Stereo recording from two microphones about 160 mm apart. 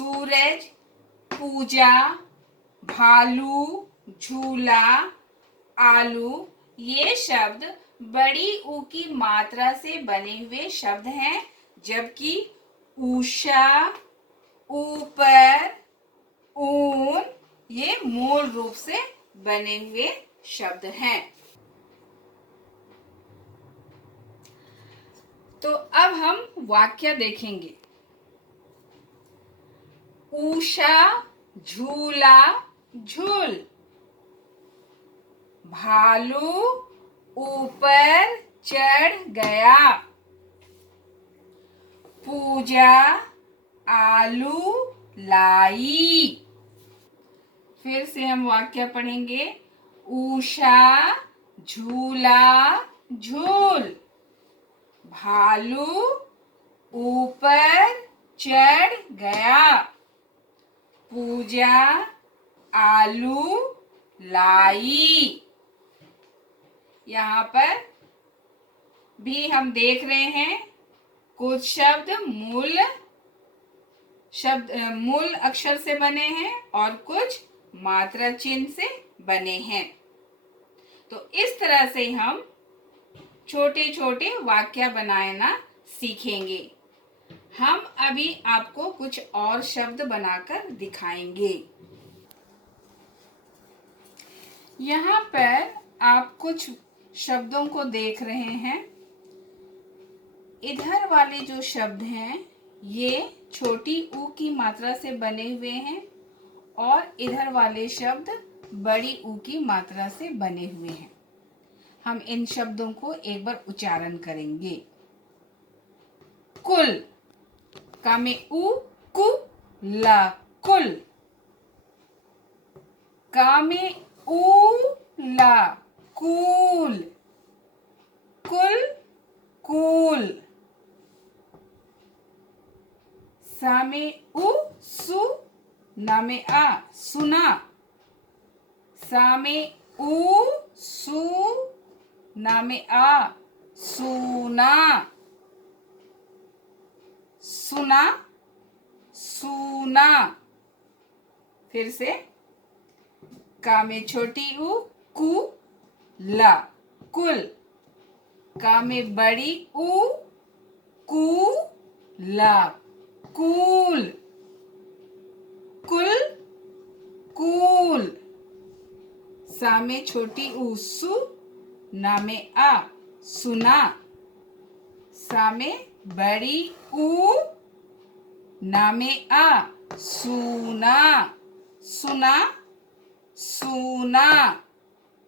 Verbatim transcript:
सूरज, पूजा, भालू, झूला, आलू, ये शब्द बड़ी ऊ की मात्रा से बने हुए शब्द हैं, जबकि उषा, ऊपर, ऊन ये मूल रूप से बने हुए शब्द हैं। तो अब हम वाक्य देखेंगे। उषा झूला झूल, भालू ऊपर चढ़ गया, पूजा आलू लाई। फिर से हम वाक्य पढ़ेंगे। उषा झूला झूल, भालू ऊपर चढ़ गया, पूजा आलू लाई। यहाँ पर भी हम देख रहे हैं कुछ शब्द मूल शब्द मूल अक्षर से बने हैं और कुछ मात्रा चिन्ह से बने हैं। तो इस तरह से हम छोटे छोटे वाक्य बनाना सीखेंगे। हम अभी आपको कुछ और शब्द बनाकर दिखाएंगे। यहाँ पर आप कुछ शब्दों को देख रहे हैं। इधर वाले जो शब्द हैं ये छोटी ऊ की मात्रा से बने हुए हैं और इधर वाले शब्द बड़ी ऊ की मात्रा से बने हुए हैं। हम इन शब्दों को एक बार उच्चारण करेंगे। कुल, का में ऊ, कु, ला, कुल। का में ऊ, ला, कूल, कुल, कूल। सा में उ, सु, ना में आ, सुना। सा में उ, सु, ना में आ, सुना। सुना, सुना। फिर से का में छोटी उ, कु, ला, कुल। का में बड़ी उ, कु, ला, कूल, कुल, कूल। सा में छोटी उ, सु, ना में आ, सुना। सा में बड़ी उ, ना में आ, सुना, सुना, सुना।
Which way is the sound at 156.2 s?
70° left (ahead or behind).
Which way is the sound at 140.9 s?
80° left.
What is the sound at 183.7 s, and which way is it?
Speech, 60° left (ahead or behind).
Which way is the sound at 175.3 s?
70° left (ahead or behind).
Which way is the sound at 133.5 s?
70° left (ahead or behind).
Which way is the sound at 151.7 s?
75° left (ahead or behind).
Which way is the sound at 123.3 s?
75° left (ahead or behind).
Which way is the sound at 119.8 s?
75° left (ahead or behind).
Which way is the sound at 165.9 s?
70° left (ahead or behind).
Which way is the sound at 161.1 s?
60° left (ahead or behind).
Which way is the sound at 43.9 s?
45° left (ahead or behind).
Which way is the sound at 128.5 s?
65° left (ahead or behind).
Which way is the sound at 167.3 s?
60° left (ahead or behind).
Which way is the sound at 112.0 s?
60° left (ahead or behind).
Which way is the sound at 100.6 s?
65° left (ahead or behind).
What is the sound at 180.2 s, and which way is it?
Speech, 65° left (ahead or behind).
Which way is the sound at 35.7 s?
70° left (ahead or behind).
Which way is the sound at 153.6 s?
65° left (ahead or behind).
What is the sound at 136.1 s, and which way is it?
A woman's voice, 70° left (ahead or behind).